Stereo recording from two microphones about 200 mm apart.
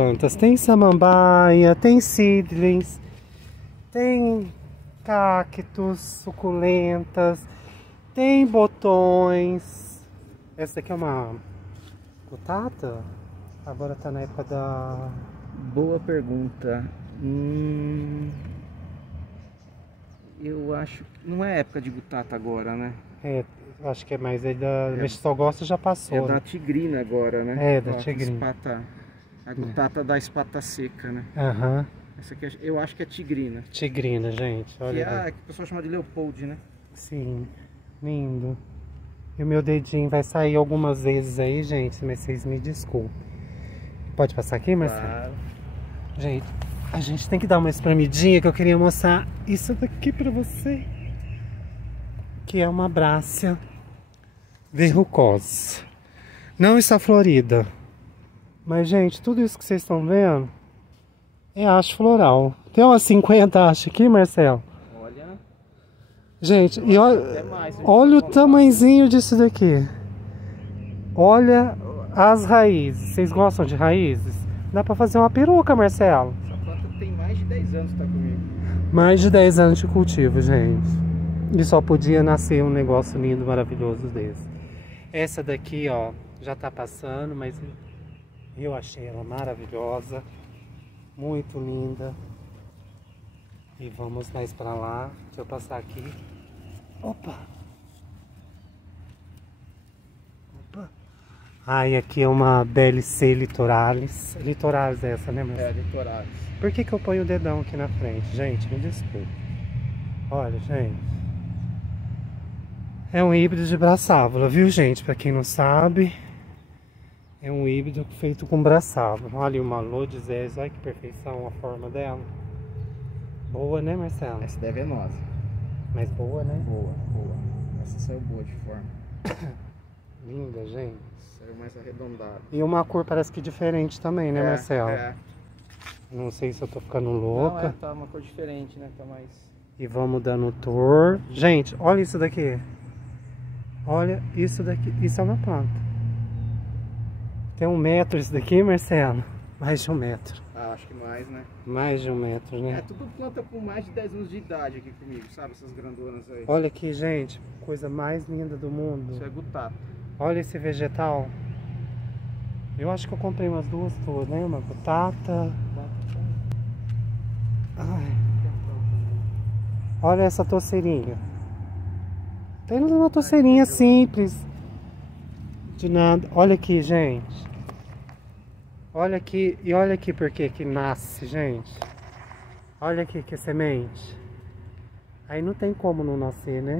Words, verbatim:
Plantas, tem samambaia, tem seedlings, tem cactos, suculentas, tem botões. Essa daqui é uma cutata? Agora tá na época da... Boa pergunta. Hum... Eu acho que não é época de gutata agora, né? É, acho que é mais aí da... É, só gosta já passou. É, né? Da tigrina agora, né? É, da ó, tigrina. Espata... A gutata é. Da espata seca, né? Aham. Uhum. Essa aqui eu acho que é tigrina. Tigrina, gente. Olha. Que é a que o pessoal chama de Leopold, né? Sim. Lindo. E o meu dedinho vai sair algumas vezes aí, gente, mas vocês me desculpem. Pode passar aqui, Marcelo? Claro. Gente, a gente tem que dar uma espremidinha que eu queria mostrar isso daqui pra você. Que é uma Brácia verrucosa. Não está florida. Mas, gente, tudo isso que vocês estão vendo é haste floral. Tem umas cinquenta hastes aqui, Marcelo? Olha. Gente, e olha, mais, olha o tamanhozinho disso daqui. Olha as raízes. Vocês gostam de raízes? Dá pra fazer uma peruca, Marcelo. Essa planta tem mais de dez anos que tá comigo. Mais de dez anos de cultivo, gente. E só podia nascer um negócio lindo, maravilhoso desse. Essa daqui, ó, já tá passando, mas eu achei ela maravilhosa. Muito linda. E vamos mais pra lá. Deixa eu passar aqui. Opa! Opa! Ai, aqui é uma B L C Litoralis. Litoralis é essa, né, Marcelo? É, Litoralis. Por que que eu ponho o dedão aqui na frente? Gente, me desculpe. Olha, gente. É um híbrido de braçávula, viu, gente? Pra quem não sabe, é um híbrido feito com braçávula. Olha uma Lodizés, olha que perfeição a forma dela. Boa, né, Marcelo? Essa é venosa. Mas boa, né? Boa, boa. Essa saiu boa de forma. Linda, gente. Saiu mais arredondada. E uma cor parece que diferente também, né, é, Marcelo? É. Não sei se eu tô ficando louca. Não, é, tá uma cor diferente, né? Tá mais... E vamos dando o tour. Gente, olha isso daqui. Olha isso daqui. Isso é uma planta. Tem um metro isso daqui, Marcelo? Mais de um metro. Ah, acho que mais, né? Mais de um metro, né? É, tudo planta com mais de dez anos de idade aqui comigo, sabe? Essas grandonas aí. Olha aqui, gente. Coisa mais linda do mundo. Isso é gutata. Olha esse vegetal. Eu acho que eu comprei umas duas tuas, né? Uma gutata. Ai. Olha essa torceirinha. Apenas uma torceirinha simples. De nada. Olha aqui, gente. Olha aqui. E olha aqui porque que nasce, gente. Olha aqui que semente. Aí não tem como não nascer, né?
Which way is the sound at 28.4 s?
60° right (ahead or behind).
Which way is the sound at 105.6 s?
50° left (ahead or behind).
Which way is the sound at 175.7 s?
45° left (ahead or behind).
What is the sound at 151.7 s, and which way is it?
Speech, 30° left (ahead or behind).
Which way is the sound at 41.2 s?
25° left (ahead or behind).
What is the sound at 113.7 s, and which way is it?
Speech, 20° left (ahead or behind).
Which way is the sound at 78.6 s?
20° left (ahead or behind).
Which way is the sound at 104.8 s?
5° right (ahead or behind).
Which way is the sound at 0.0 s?
40° left (ahead or behind).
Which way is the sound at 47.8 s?
40° left (ahead or behind).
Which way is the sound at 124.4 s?
40° left (ahead or behind).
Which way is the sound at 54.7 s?
40° left (ahead or behind).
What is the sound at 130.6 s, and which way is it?
Speech, 5° right (ahead or behind).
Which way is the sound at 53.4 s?
55° left (ahead or behind).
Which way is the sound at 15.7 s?
55° right (ahead or behind).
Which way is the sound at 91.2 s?
10° left (ahead or behind).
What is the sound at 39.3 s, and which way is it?
Speech, centre (ahead or behind).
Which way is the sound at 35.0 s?
60° right (ahead or behind).